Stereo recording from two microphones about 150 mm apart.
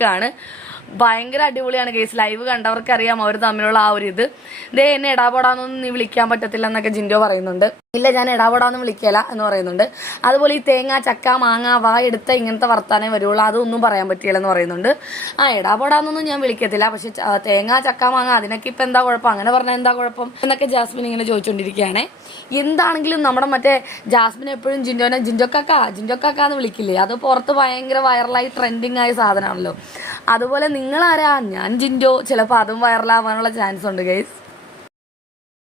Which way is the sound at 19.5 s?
40° left (ahead or behind).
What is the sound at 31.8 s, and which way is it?
A woman's voice, 40° left (ahead or behind).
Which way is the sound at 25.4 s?
40° left (ahead or behind).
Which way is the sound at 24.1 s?
30° left (ahead or behind).